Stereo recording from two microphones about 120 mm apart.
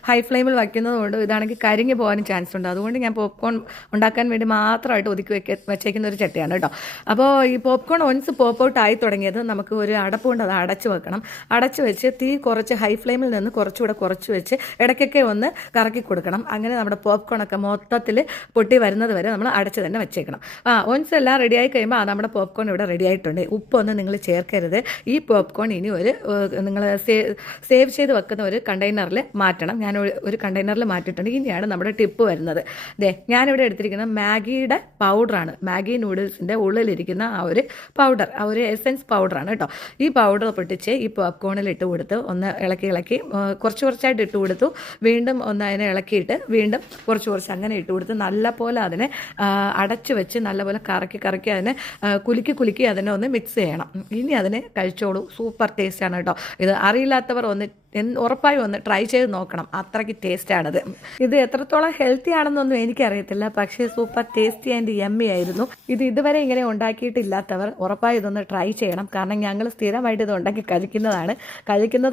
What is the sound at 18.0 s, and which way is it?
A woman's voice, 15° left (ahead or behind).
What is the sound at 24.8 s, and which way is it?
A woman's voice, 10° left (ahead or behind).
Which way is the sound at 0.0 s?
15° left (ahead or behind).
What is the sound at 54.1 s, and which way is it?
A woman's voice, 5° left (ahead or behind).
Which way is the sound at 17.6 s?
15° left (ahead or behind).